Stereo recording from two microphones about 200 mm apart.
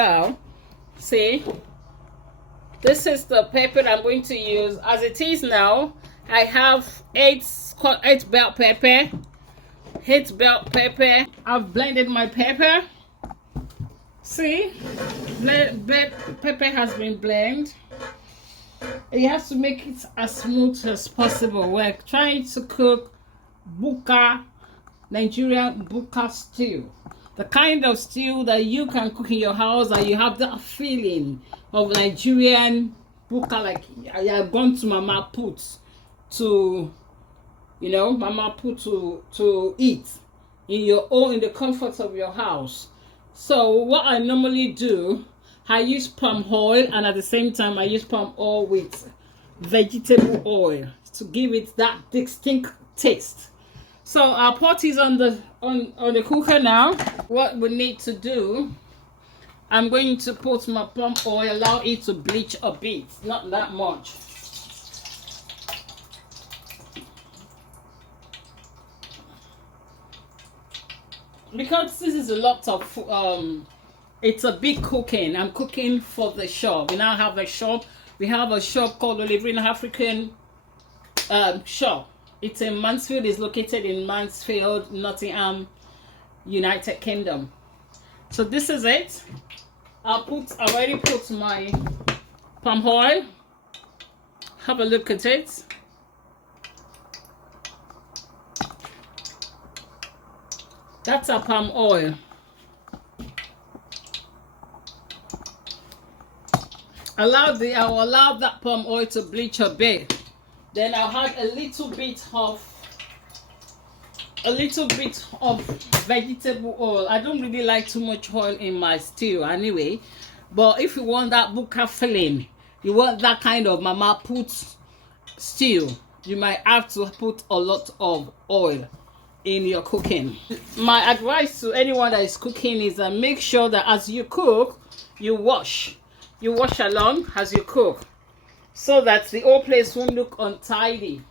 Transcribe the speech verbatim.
Now, see, this is the pepper I'm going to use. As it is now, I have eight, eight bell pepper, eight bell pepper. I've blended my pepper. See, blend, blend, pepper has been blended. You have to make it as smooth as possible. We're trying to cook buka, Nigerian buka stew. The kind of stew that you can cook in your house and you have that feeling of Nigerian buka, like I have gone to Mama Put to, you know, Mama Put to, to eat in your own, in the comfort of your house. So what I normally do, I use palm oil, and at the same time I use palm oil with vegetable oil to give it that distinct taste. So our pot is on the on, on the cooker now. What we need to do, I'm going to put my palm oil, allow it to bleach a bit, not that much. Because this is a lot of um it's a big cooking. I'm cooking for the shop. We now have a shop. We have a shop called Olivine African um, Shop. It's in Mansfield. It's located in Mansfield, Nottingham, United Kingdom. So this is it. I'll put. I already put my palm oil. Have a look at it. That's our palm oil. Allow the I will allow that palm oil to bleach a bit. Then I'll add a little bit of a little bit of vegetable oil. I don't really like too much oil in my stew anyway. But if you want that buka feeling, you want that kind of Mama Put stew, you might have to put a lot of oil in your cooking. My advice to anyone that is cooking is that make sure that as you cook, you wash. You wash along as you cook, so that the whole place won't look untidy.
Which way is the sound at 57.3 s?
45° left (ahead or behind).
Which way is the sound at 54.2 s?
50° right (ahead or behind).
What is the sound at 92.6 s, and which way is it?
Speech, 60° left (ahead or behind).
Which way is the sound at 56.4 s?
35° right (ahead or behind).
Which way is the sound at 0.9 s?
55° right (ahead or behind).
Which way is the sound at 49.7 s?
40° right (ahead or behind).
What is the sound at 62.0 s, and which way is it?
Speech, 55° left (ahead or behind).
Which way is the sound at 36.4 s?
10° right (ahead or behind).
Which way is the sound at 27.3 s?
35° right (ahead or behind).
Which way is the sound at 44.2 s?
25° right (ahead or behind).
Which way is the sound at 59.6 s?
70° left (ahead or behind).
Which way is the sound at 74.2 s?
60° left (ahead or behind).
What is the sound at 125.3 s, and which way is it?
Speech, 50° left (ahead or behind).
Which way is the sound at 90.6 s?
35° left (ahead or behind).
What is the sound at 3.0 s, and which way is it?
A woman's voice, 60° right (ahead or behind).